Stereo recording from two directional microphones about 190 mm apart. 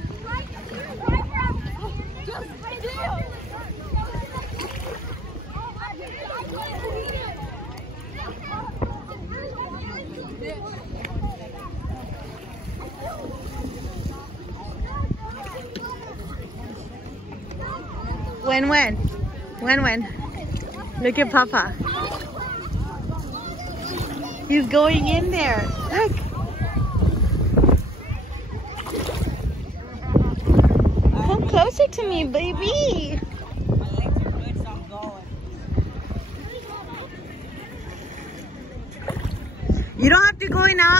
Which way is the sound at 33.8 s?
25° right (ahead or behind).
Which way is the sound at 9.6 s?
40° right (ahead or behind).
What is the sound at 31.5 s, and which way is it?
A child's voice, centre (ahead or behind).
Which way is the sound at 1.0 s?
15° right (ahead or behind).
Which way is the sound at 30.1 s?
20° right (ahead or behind).